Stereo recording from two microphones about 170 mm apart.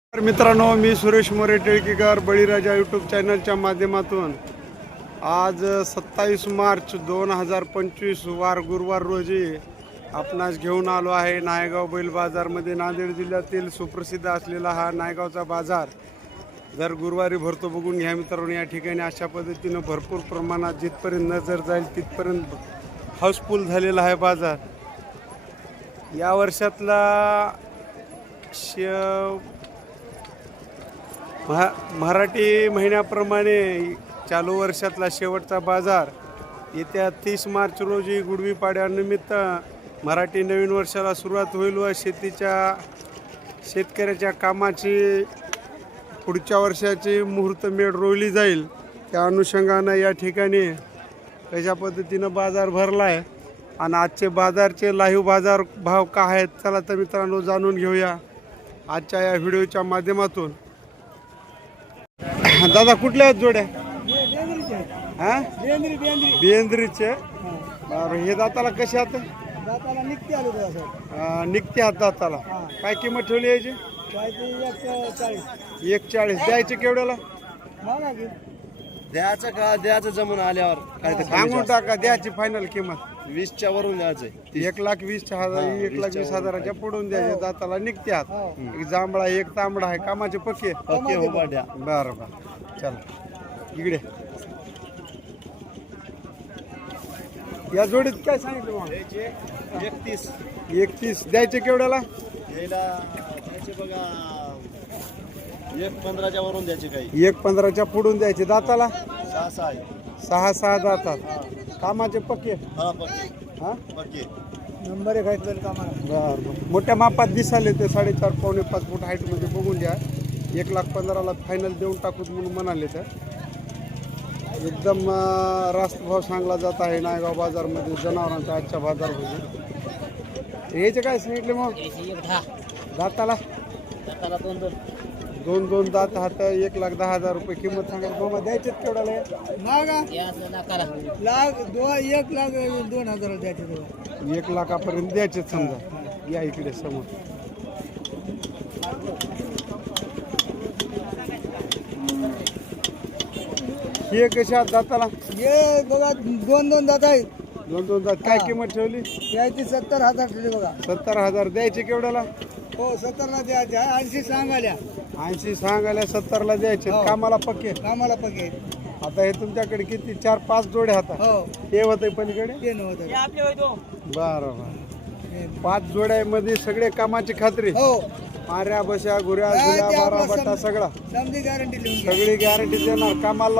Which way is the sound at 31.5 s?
Centre (ahead or behind).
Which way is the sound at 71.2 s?
5° left (ahead or behind).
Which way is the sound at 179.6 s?
70° left (ahead or behind).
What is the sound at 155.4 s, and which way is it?
Speech, 65° left (ahead or behind).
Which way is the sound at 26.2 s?
5° right (ahead or behind).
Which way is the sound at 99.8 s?
75° left (ahead or behind).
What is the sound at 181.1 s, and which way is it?
Speech, 75° left (ahead or behind).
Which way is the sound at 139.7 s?
55° left (ahead or behind).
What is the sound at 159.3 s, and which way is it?
Speech, 70° left (ahead or behind).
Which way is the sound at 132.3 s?
50° left (ahead or behind).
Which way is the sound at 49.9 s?
10° left (ahead or behind).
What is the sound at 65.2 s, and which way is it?
Speech, centre (ahead or behind).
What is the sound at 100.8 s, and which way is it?
A man's voice, 10° left (ahead or behind).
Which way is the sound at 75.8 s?
10° left (ahead or behind).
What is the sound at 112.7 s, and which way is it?
Speech, 45° left (ahead or behind).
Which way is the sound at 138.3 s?
15° left (ahead or behind).